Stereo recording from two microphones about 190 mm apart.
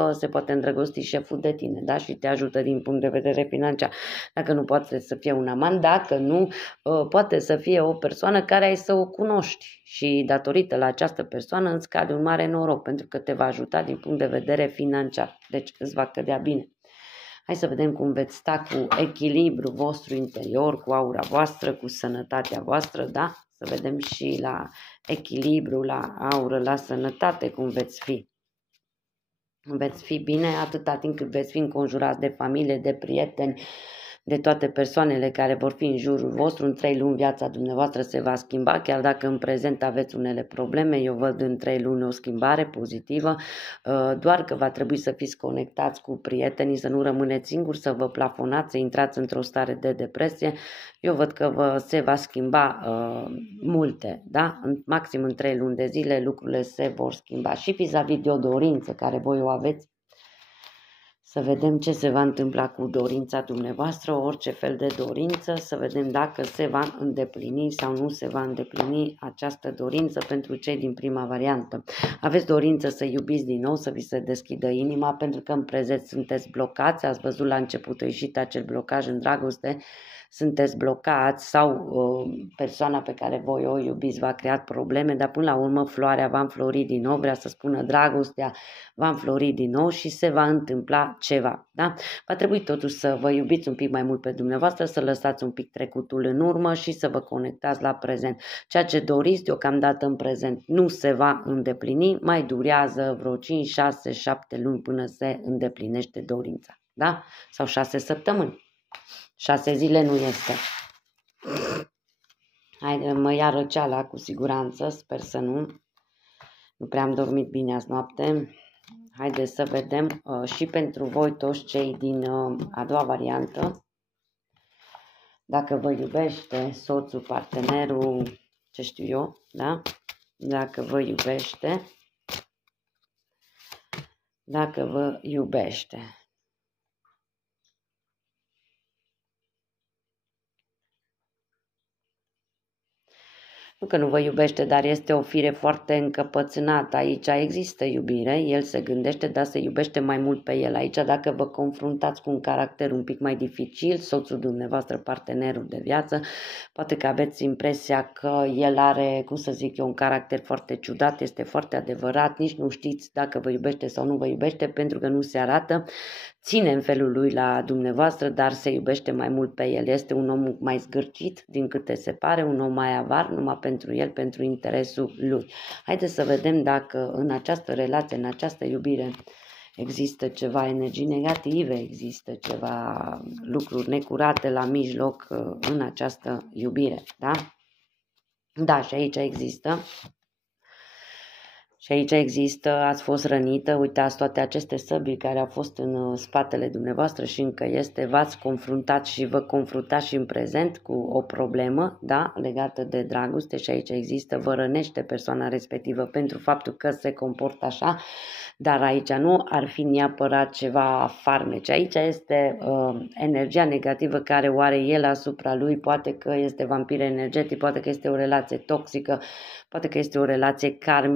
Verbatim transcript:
se poate îndrăgosti șeful de tine, da? Și te ajută din punct de vedere financiar. Dacă nu, poate să fie un amant, dacă nu, poate să fie o persoană care ai să o cunoști și datorită la această persoană îți cade un mare noroc pentru că te va ajuta din punct de vedere financiar. Deci îți va cădea bine. Hai să vedem cum veți sta cu echilibru vostru interior, cu aura voastră, cu sănătatea voastră, da? Să vedem și la echilibru, la aură, la sănătate cum veți fi. Veți fi bine atâta timp cât veți fi înconjurați de familie, de prieteni, de toate persoanele care vor fi în jurul vostru. În trei luni viața dumneavoastră se va schimba, chiar dacă în prezent aveți unele probleme. Eu văd în trei luni o schimbare pozitivă, doar că va trebui să fiți conectați cu prietenii, să nu rămâneți singuri, să vă plafonați, să intrați într-o stare de depresie. Eu văd că vă, se va schimba uh, multe, da? În, maxim în trei luni de zile lucrurile se vor schimba și vis-a-vis de o dorință care voi o aveți. Să vedem ce se va întâmpla cu dorința dumneavoastră, orice fel de dorință, să vedem dacă se va îndeplini sau nu se va îndeplini această dorință pentru cei din prima variantă. Aveți dorință să iubiți din nou, să vi se deschidă inima, pentru că în prezent sunteți blocați, ați văzut la început a ieșit acel blocaj în dragoste, sunteți blocați sau uh, persoana pe care voi o iubiți v-a creat probleme, dar până la urmă floarea va înflori din nou, vrea să spună dragostea va înflori din nou și se va întâmpla ceva. Da? Va trebui totuși să vă iubiți un pic mai mult pe dumneavoastră, să lăsați un pic trecutul în urmă și să vă conectați la prezent. Ceea ce doriți deocamdată în prezent nu se va îndeplini, mai durează vreo cinci, șase, șapte luni până se îndeplinește dorința. Da? Sau șase săptămâni. Șase zile nu este. Haide, mă ia răceala cu siguranță, sper să nu. Nu prea am dormit bine azi noapte. Haideți să vedem uh, și pentru voi toți cei din uh, a doua variantă. Dacă vă iubește soțul, partenerul, ce știu eu, da? Dacă vă iubește. Dacă vă iubește. Nu că nu vă iubește, dar este o fire foarte încăpățânată. Aici există iubire, el se gândește, dar se iubește mai mult pe el. Aici dacă vă confruntați cu un caracter un pic mai dificil, soțul dumneavoastră, partenerul de viață, poate că aveți impresia că el are, cum să zic eu, un caracter foarte ciudat, este foarte adevărat, nici nu știți dacă vă iubește sau nu vă iubește, pentru că nu se arată, ține în felul lui la dumneavoastră, dar se iubește mai mult pe el. Este un om mai zgârcit, din câte se pare, un om mai avar, numai pentru el, pentru interesul lui. Haideți să vedem dacă în această relație, în această iubire, există ceva energii negative, există ceva lucruri necurate la mijloc în această iubire. Da? Da, și aici există. Și aici există, ați fost rănită, uitați toate aceste săbii care au fost în spatele dumneavoastră și încă este, v-ați confruntat și vă confruntați și în prezent cu o problemă, da, legată de dragoste și aici există, vă rănește persoana respectivă pentru faptul că se comportă așa, dar aici nu ar fi neapărat ceva farmece, aici este uh, energia negativă care o are el asupra lui, poate că este vampir energetic, poate că este o relație toxică, poate că este o relație karmică,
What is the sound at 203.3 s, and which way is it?
Speech, 20° right (ahead or behind).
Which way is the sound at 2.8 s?
5° left (ahead or behind).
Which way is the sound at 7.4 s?
20° right (ahead or behind).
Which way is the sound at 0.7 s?
20° right (ahead or behind).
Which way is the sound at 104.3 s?
10° right (ahead or behind).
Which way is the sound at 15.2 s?
15° right (ahead or behind).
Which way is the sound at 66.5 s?
5° right (ahead or behind).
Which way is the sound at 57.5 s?
20° right (ahead or behind).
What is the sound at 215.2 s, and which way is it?
Speech, 20° right (ahead or behind).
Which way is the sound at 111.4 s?
15° right (ahead or behind).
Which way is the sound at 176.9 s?
5° right (ahead or behind).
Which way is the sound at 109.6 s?
5° right (ahead or behind).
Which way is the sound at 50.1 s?
15° right (ahead or behind).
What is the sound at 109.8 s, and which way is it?
Speech, 25° right (ahead or behind).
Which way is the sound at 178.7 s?
15° right (ahead or behind).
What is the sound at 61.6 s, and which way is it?
Speech, 25° right (ahead or behind).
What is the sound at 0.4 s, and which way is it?
Speech, 5° right (ahead or behind).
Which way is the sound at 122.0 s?
10° right (ahead or behind).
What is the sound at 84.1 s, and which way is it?
Speech, 15° right (ahead or behind).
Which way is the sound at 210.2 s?
15° right (ahead or behind).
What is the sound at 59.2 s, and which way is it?
Speech, 30° right (ahead or behind).